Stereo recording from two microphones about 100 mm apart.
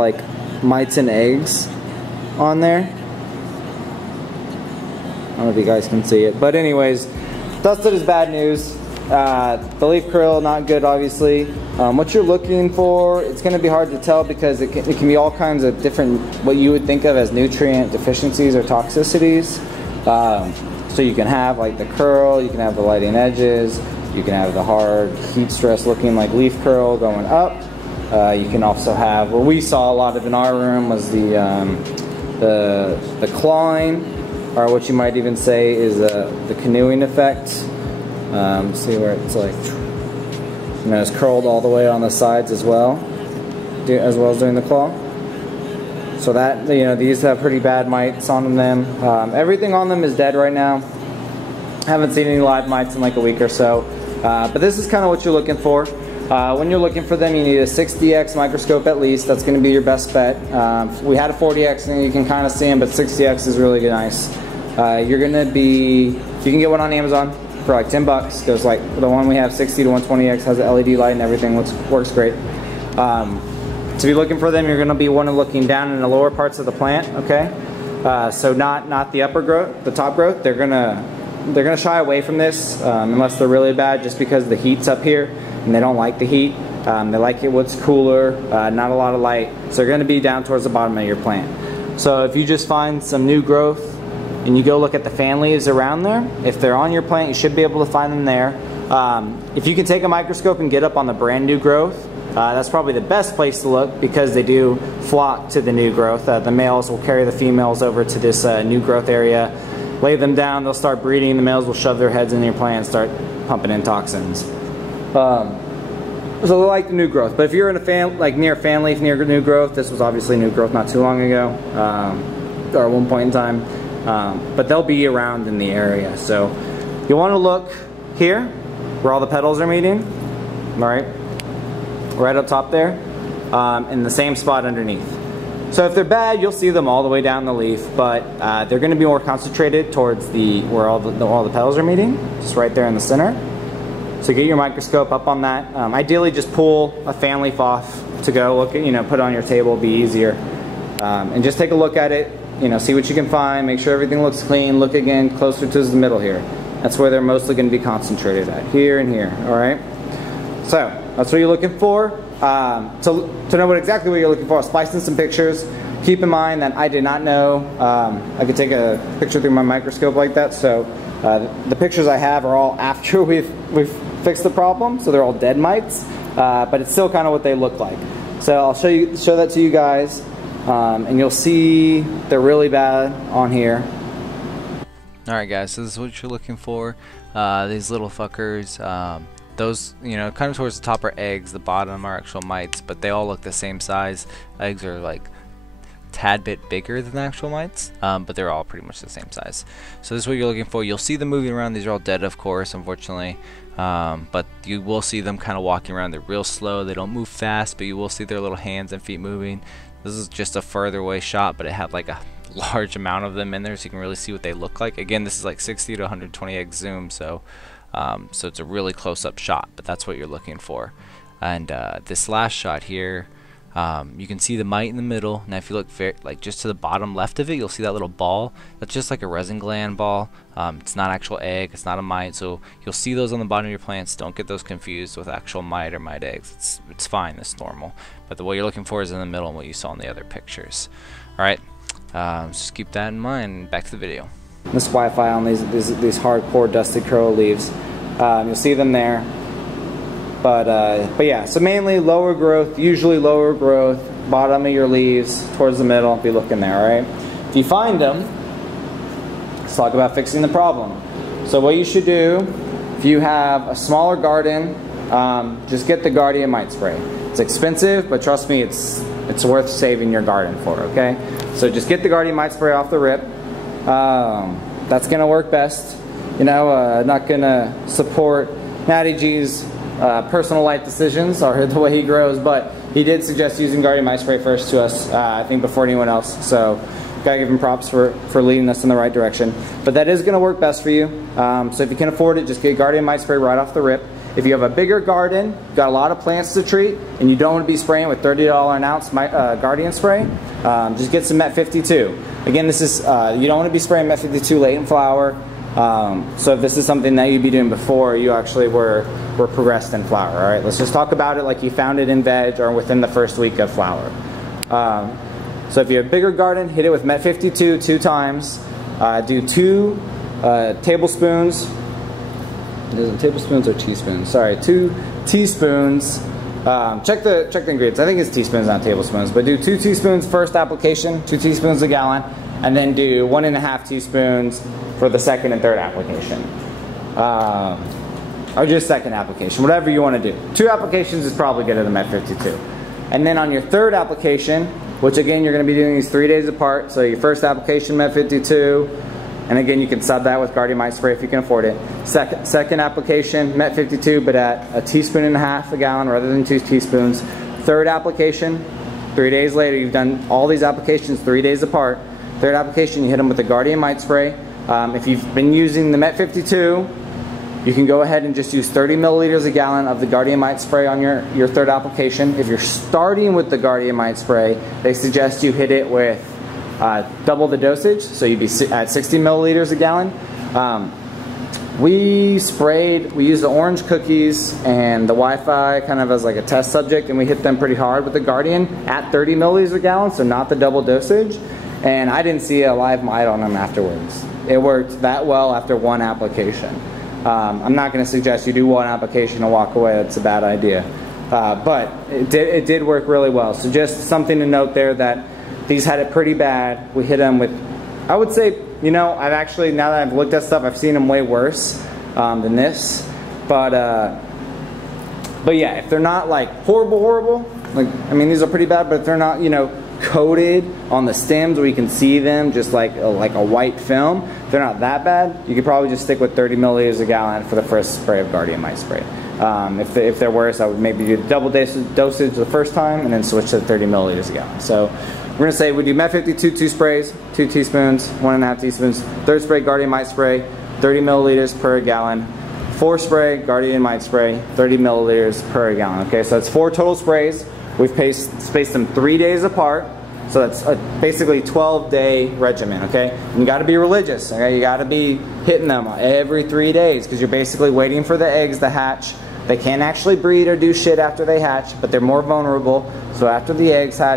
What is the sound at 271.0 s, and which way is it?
Speech, 20° right (ahead or behind).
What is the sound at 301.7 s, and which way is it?
Speech, 35° right (ahead or behind).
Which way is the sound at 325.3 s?
40° right (ahead or behind).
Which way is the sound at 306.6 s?
20° right (ahead or behind).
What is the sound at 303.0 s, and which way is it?
Speech, 50° right (ahead or behind).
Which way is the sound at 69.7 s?
30° right (ahead or behind).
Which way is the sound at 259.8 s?
35° right (ahead or behind).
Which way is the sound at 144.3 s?
30° right (ahead or behind).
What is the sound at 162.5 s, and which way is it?
A man's voice, 30° right (ahead or behind).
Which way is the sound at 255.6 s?
25° right (ahead or behind).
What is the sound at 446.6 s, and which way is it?
Speech, 10° right (ahead or behind).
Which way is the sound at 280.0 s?
25° right (ahead or behind).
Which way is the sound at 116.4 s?
25° right (ahead or behind).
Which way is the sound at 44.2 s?
25° right (ahead or behind).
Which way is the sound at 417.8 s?
30° right (ahead or behind).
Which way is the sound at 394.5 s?
30° right (ahead or behind).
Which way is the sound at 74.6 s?
25° right (ahead or behind).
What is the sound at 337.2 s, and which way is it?
Speech, 35° right (ahead or behind).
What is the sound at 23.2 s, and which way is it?
Speech, 30° right (ahead or behind).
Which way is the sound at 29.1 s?
30° right (ahead or behind).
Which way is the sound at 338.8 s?
35° right (ahead or behind).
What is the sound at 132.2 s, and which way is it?
Speech, 30° right (ahead or behind).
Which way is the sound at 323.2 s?
45° right (ahead or behind).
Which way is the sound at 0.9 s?
30° right (ahead or behind).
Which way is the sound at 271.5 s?
10° right (ahead or behind).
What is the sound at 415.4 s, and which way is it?
Speech, 10° right (ahead or behind).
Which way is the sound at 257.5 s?
45° right (ahead or behind).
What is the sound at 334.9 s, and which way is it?
Speech, 30° right (ahead or behind).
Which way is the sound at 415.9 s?
30° right (ahead or behind).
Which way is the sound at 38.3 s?
30° right (ahead or behind).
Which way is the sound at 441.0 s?
35° right (ahead or behind).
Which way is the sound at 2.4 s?
25° right (ahead or behind).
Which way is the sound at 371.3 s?
30° right (ahead or behind).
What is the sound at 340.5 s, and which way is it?
Speech, 15° right (ahead or behind).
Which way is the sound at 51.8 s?
30° right (ahead or behind).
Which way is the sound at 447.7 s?
30° right (ahead or behind).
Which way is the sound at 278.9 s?
35° right (ahead or behind).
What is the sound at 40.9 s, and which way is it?
Speech, 30° right (ahead or behind).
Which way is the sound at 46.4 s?
35° right (ahead or behind).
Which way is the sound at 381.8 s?
30° right (ahead or behind).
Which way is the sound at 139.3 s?
30° right (ahead or behind).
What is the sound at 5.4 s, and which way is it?
Speech, 30° right (ahead or behind).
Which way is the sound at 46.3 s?
30° right (ahead or behind).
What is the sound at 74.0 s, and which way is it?
Speech, 5° right (ahead or behind).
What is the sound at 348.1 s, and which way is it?
Speech, 30° right (ahead or behind).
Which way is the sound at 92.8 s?
35° right (ahead or behind).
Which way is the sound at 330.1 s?
20° right (ahead or behind).